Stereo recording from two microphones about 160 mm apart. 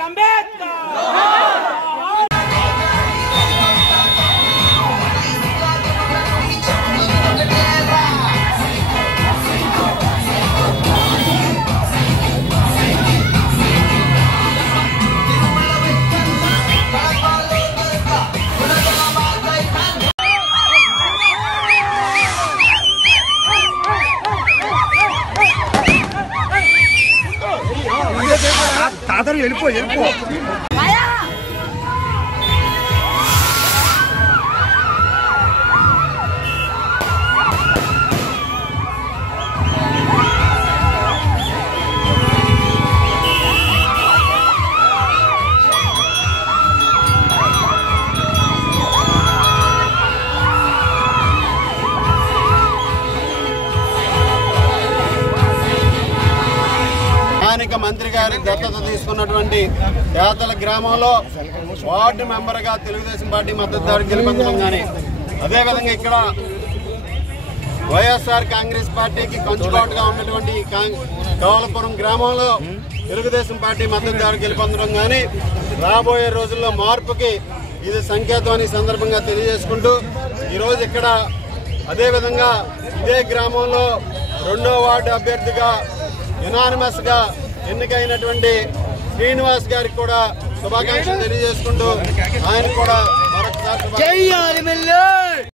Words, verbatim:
다들 వెళ్ళిపో వెళ్ళిపో స్థానిక మంత్రి గారి దత్తత తీసుకున్నటువంటి యాతల గ్రామంలో వార్డు మెంబర్ గా తెలుగుదేశం పార్టీ మద్దతుదారు గెలుపొందడం కానీ అదేవిధంగా ఇక్కడ వైఎస్ఆర్ కాంగ్రెస్ పార్టీకి కంచుబాటుగా ఉన్నటువంటి కవలపురం గ్రామంలో తెలుగుదేశం పార్టీ మద్దతుదారు గెలుపొందడం కానీ రాబోయే రోజుల్లో మార్పుకి ఇది సంకేతం అని సందర్భంగా తెలియజేసుకుంటూ ఈరోజు ఇక్కడ అదేవిధంగా ఇదే గ్రామంలో రెండో వార్డు అభ్యర్థిగా యునానిమస్ గా ఎన్నికైనటువంటి శ్రీనివాస్ గారికి కూడా శుభాకాంక్షలు తెలియజేసుకుంటూ ఆయన కూడా మరొకసారి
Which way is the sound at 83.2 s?
35° left (ahead or behind).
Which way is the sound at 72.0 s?
35° left (ahead or behind).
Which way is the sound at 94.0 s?
45° left (ahead or behind).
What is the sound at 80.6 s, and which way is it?
Speech, 35° left (ahead or behind).